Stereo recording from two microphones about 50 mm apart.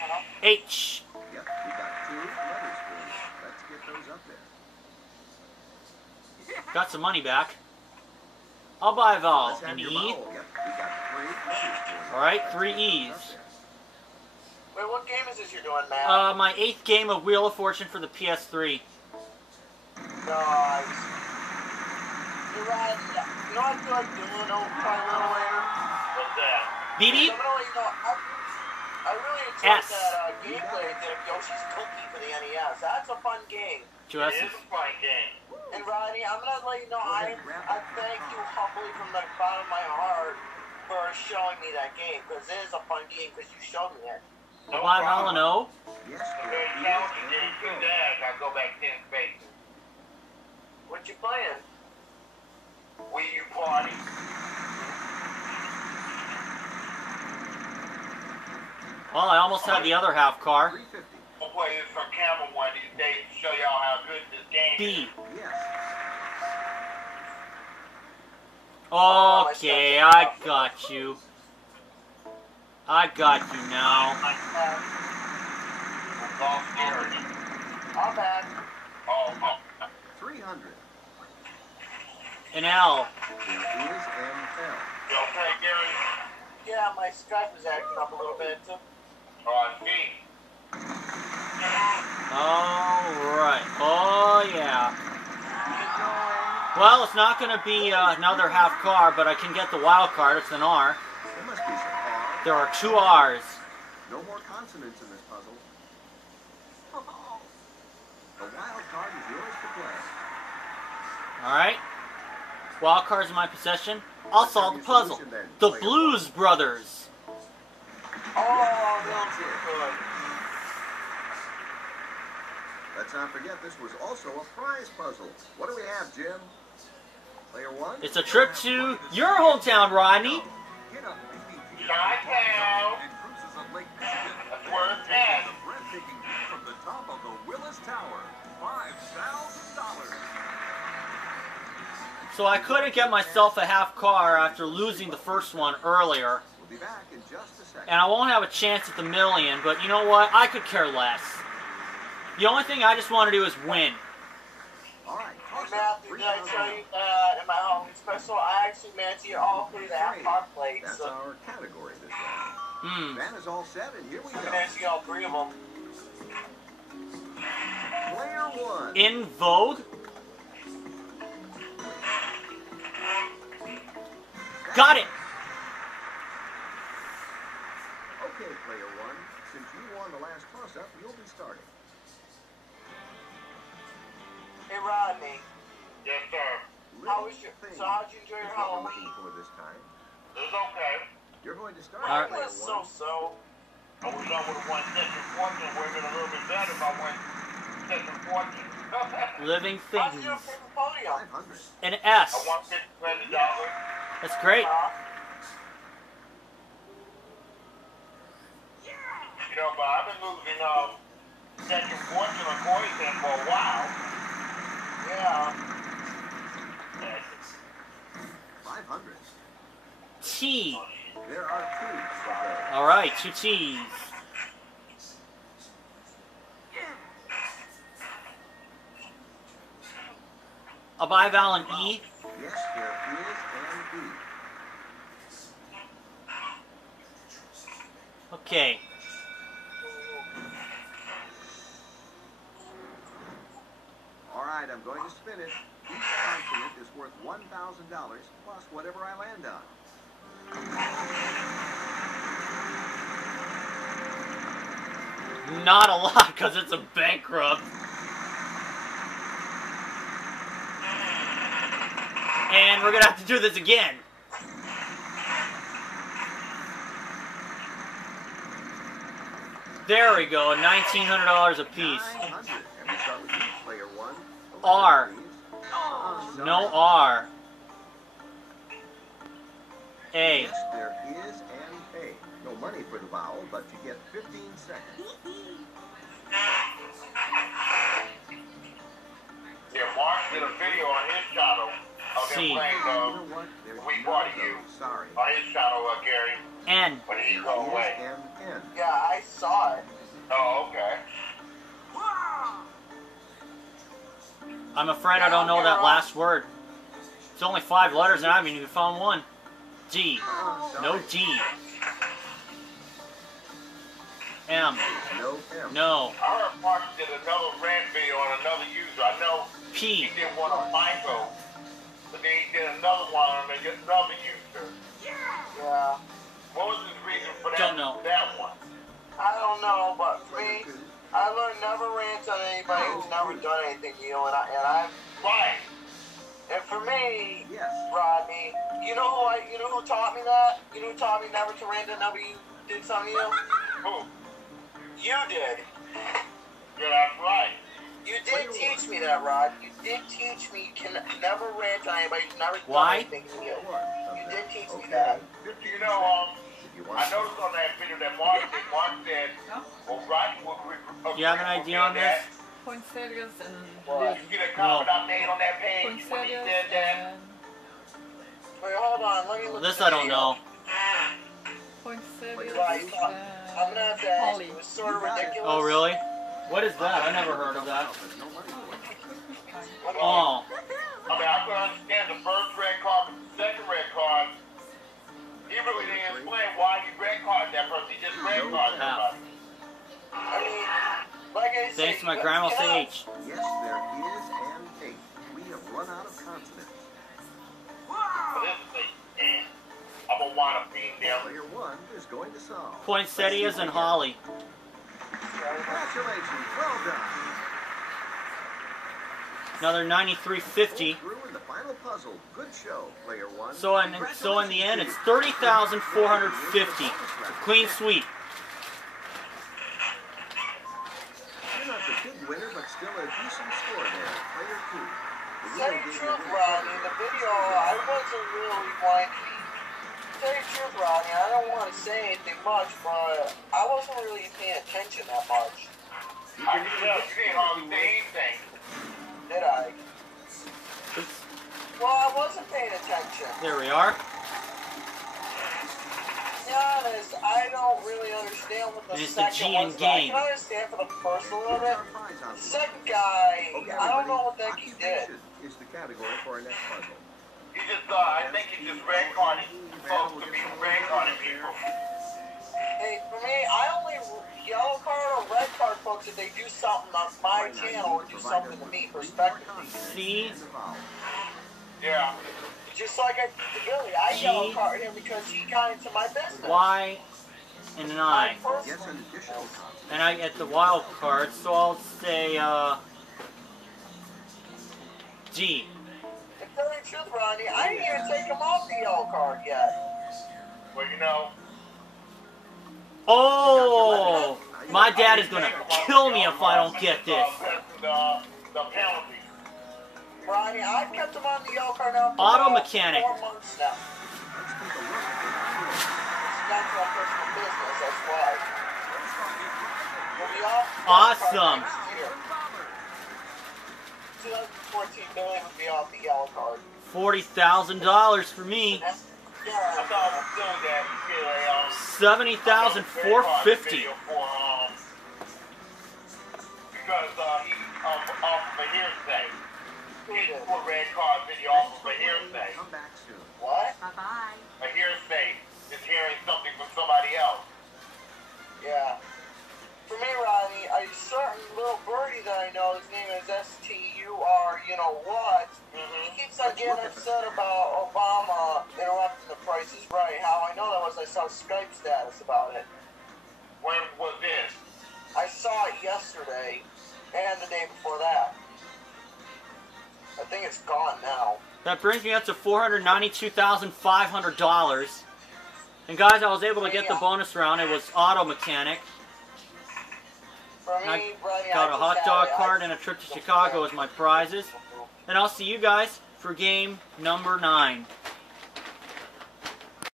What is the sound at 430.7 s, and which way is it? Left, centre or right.
Speech, centre.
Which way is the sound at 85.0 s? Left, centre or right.
Left.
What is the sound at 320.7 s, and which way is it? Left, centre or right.
Speech, left.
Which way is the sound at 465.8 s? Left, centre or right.
Left.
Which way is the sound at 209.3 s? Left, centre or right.
Left.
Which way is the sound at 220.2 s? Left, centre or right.
Centre.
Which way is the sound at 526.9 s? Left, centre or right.
Left.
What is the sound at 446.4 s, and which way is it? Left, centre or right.
Speech, left.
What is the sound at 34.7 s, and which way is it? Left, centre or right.
A man's voice, left.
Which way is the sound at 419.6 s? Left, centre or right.
Left.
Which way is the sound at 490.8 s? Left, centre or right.
Left.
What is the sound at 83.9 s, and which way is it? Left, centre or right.
Speech, centre.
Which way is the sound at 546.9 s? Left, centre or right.
Left.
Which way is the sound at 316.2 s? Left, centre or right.
Left.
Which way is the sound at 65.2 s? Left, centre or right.
Centre.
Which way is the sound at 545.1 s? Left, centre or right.
Left.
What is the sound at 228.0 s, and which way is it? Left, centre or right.
Vehicle, left.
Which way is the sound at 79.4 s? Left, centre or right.
Left.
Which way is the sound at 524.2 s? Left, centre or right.
Left.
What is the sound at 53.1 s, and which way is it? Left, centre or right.
Speech, left.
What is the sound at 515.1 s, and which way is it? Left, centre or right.
Speech, left.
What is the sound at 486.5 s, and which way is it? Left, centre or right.
Speech, left.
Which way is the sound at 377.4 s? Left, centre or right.
Centre.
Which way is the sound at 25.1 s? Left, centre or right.
Centre.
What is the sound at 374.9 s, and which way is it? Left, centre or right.
A man's voice, centre.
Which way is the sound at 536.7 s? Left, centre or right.
Left.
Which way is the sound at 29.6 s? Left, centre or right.
Centre.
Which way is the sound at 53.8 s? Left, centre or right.
Centre.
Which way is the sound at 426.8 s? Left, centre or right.
Centre.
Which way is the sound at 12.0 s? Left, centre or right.
Centre.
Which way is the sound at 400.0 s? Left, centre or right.
Left.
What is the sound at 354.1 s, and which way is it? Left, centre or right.
Speech, left.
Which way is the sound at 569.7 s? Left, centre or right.
Left.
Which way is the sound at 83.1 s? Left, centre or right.
Left.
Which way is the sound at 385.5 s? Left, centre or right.
Left.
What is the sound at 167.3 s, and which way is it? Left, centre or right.
Music, left.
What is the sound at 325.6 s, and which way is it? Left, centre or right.
Music, left.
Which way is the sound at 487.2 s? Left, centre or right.
Left.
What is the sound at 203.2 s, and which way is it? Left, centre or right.
Speech, left.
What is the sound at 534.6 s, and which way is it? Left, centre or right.
Music, left.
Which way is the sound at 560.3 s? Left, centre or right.
Left.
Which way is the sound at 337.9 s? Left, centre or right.
Left.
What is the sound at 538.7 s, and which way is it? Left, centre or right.
Music, left.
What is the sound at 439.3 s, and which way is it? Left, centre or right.
Speech, left.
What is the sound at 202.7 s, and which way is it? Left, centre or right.
Speech, left.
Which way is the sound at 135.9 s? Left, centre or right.
Left.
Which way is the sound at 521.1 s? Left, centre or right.
Left.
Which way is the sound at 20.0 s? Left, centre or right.
Centre.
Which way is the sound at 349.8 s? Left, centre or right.
Left.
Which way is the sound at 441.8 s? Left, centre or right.
Left.